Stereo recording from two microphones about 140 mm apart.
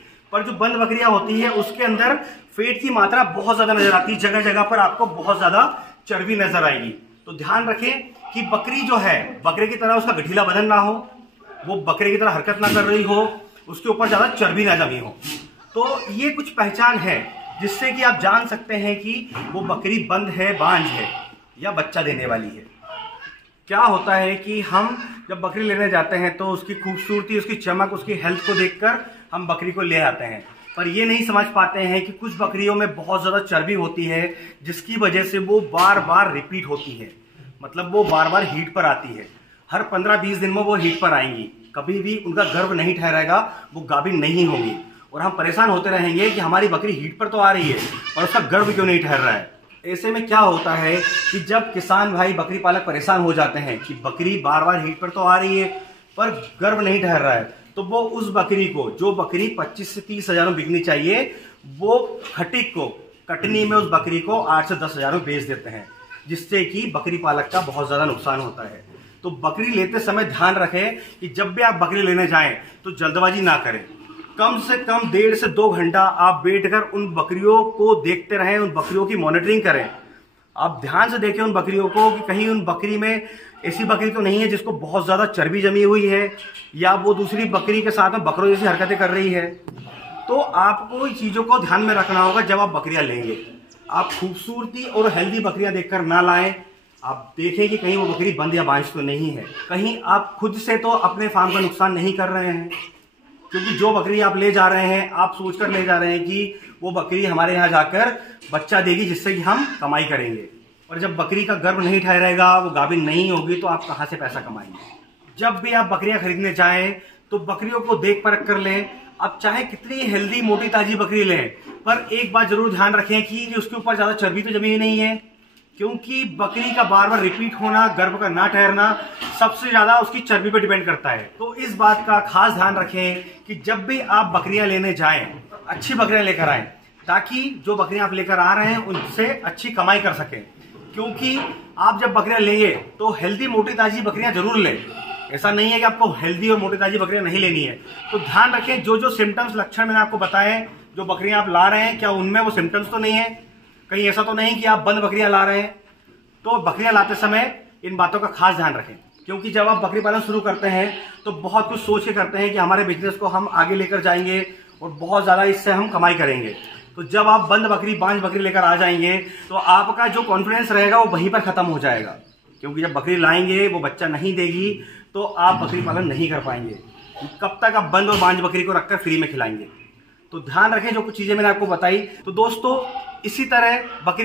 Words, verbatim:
पर जो बंद बकरियां होती है उसके अंदर फैट की मात्रा बहुत ज्यादा नजर आती है, जगह जगह पर आपको बहुत ज्यादा चर्बी नजर आएगी। तो ध्यान रखें कि बकरी जो है बकरे की तरह उसका गठीला बदन ना हो, वो बकरे की तरह हरकत ना कर रही हो, उसके ऊपर ज्यादा चर्बी ना जमी हो। तो ये कुछ पहचान है जिससे कि आप जान सकते हैं कि वो बकरी बंद है, बांझ है या बच्चा देने वाली है। क्या होता है कि हम जब बकरी लेने जाते हैं तो उसकी खूबसूरती, उसकी चमक, उसकी हेल्थ को देखकर हम बकरी को ले आते हैं, पर ये नहीं समझ पाते हैं कि कुछ बकरियों में बहुत ज्यादा चर्बी होती है जिसकी वजह से वो बार बार रिपीट होती है, मतलब वो बार बार हीट पर आती है। हर पंद्रह बीस दिन में वो हीट पर आएंगी, कभी भी उनका गर्भ नहीं ठहरेगा, वो गाभिन नहीं होगी और हम परेशान होते रहेंगे कि हमारी बकरी हीट पर तो आ रही है और उसका गर्भ क्यों नहीं ठहर रहा है। ऐसे में क्या होता है कि जब किसान भाई बकरी पालक परेशान हो जाते हैं कि बकरी बार बार हीट पर तो आ रही है पर गर्भ नहीं ठहर रहा है, तो वो उस बकरी को, जो बकरी पच्चीस से तीस हजार में बिकनी चाहिए, वो खटीक को कटनी में उस बकरी को आठ से दस हजार में बेच देते हैं, जिससे कि बकरी पालक का बहुत ज्यादा नुकसान होता है। तो बकरी लेते समय ध्यान रखें कि जब भी आप बकरी लेने जाएं तो जल्दबाजी ना करें। कम से कम डेढ़ से दो घंटा आप बैठकर उन बकरियों को देखते रहें, उन बकरियों की मॉनिटरिंग करें। आप ध्यान से देखें उन बकरियों को कि कहीं उन बकरी में ऐसी बकरी तो नहीं है जिसको बहुत ज्यादा चर्बी जमी हुई है या वो दूसरी बकरी के साथ में बकरों जैसी हरकतें कर रही है। तो आपको इन चीजों को ध्यान में रखना होगा जब आप बकरियां लेंगे। आप खूबसूरती और हेल्दी बकरियां देखकर ना लाएं, आप देखें कि कहीं वो बकरी बंद या बांझ तो नहीं है। कहीं आप खुद से तो अपने फार्म का नुकसान नहीं कर रहे हैं, क्योंकि जो बकरी आप ले जा रहे हैं आप सोचकर ले जा रहे हैं कि वो बकरी हमारे यहाँ जाकर बच्चा देगी जिससे कि हम कमाई करेंगे, और जब बकरी का गर्भ नहीं ठहरेगा, वो गाभिन नहीं होगी, तो आप कहाँ से पैसा कमाएंगे। जब भी आप बकरियां खरीदने जाएं तो बकरियों को देख परख कर लें। आप चाहे कितनी हेल्दी मोटी ताजी बकरी लें, पर एक बात जरूर ध्यान रखें कि उसके ऊपर ज्यादा चर्बी तो जमी हुई नहीं है, क्योंकि बकरी का बार बार रिपीट होना, गर्भ का ना ठहरना सबसे ज्यादा उसकी चर्बी पर डिपेंड करता है। तो इस बात का खास ध्यान रखें कि जब भी आप बकरियां लेने जाएं, अच्छी बकरियां लेकर आएं, ताकि जो बकरियां आप लेकर आ रहे हैं उनसे अच्छी कमाई कर सकें। क्योंकि आप जब बकरियां लेंगे तो हेल्दी मोटी ताजी बकरियां जरूर लें। ऐसा नहीं है कि आपको हेल्दी और मोटी ताजी बकरियां नहीं लेनी है। तो ध्यान रखें जो जो सिम्टम्स, लक्षण मैंने आपको बताए, जो बकरियां आप ला रहे हैं क्या उनमें वो सिम्टम्स तो नहीं है, कहीं ऐसा तो नहीं कि आप बंद बकरियां ला रहे हैं। तो बकरियां लाते समय इन बातों का खास ध्यान रखें, क्योंकि जब आप बकरी पालन शुरू करते हैं तो बहुत कुछ सोच के करते हैं कि हमारे बिजनेस को हम आगे लेकर जाएंगे और बहुत ज्यादा इससे हम कमाई करेंगे। तो जब आप बंद बकरी, बांझ बकरी लेकर आ जाएंगे तो आपका जो कॉन्फिडेंस रहेगा वो वहीं पर खत्म हो जाएगा, क्योंकि जब बकरी लाएंगे वो बच्चा नहीं देगी तो आप बकरी पालन नहीं कर पाएंगे। कब तक आप बंद और बांझ बकरी को रखकर फ्री में खिलाएंगे। तो ध्यान रखें जो कुछ चीजें मैंने आपको बताई। तो दोस्तों इसी तरह बकरी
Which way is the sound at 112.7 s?
35° left (ahead or behind).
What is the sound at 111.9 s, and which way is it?
Mantra, 45° left (ahead or behind).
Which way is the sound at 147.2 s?
15° left (ahead or behind).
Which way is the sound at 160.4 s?
20° left (ahead or behind).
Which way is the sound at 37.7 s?
15° left (ahead or behind).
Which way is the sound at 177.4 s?
25° left (ahead or behind).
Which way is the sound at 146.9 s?
35° left (ahead or behind).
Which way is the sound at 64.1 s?
30° left (ahead or behind).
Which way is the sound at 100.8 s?
Centre (ahead or behind).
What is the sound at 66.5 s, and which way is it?
A man's voice, 35° left (ahead or behind).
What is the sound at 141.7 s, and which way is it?
Speech, 10° left (ahead or behind).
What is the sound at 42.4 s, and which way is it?
A man's voice, 25° left (ahead or behind).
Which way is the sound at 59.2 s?
20° left (ahead or behind).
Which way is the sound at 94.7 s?
35° left (ahead or behind).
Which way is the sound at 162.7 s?
30° left (ahead or behind).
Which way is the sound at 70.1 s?
30° left (ahead or behind).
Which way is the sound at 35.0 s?
25° left (ahead or behind).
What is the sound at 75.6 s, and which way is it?
A man's voice, centre (ahead or behind).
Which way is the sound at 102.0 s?
35° left (ahead or behind).